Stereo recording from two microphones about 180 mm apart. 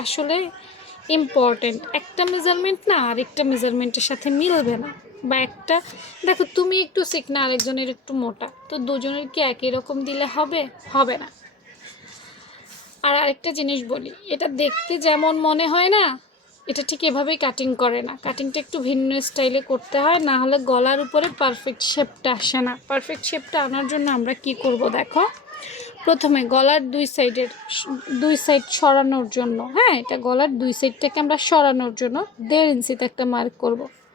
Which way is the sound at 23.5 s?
30° left (ahead or behind).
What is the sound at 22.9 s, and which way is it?
Speech, 10° left (ahead or behind).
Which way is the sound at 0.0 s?
35° left (ahead or behind).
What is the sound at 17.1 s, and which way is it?
A woman's voice, 30° left (ahead or behind).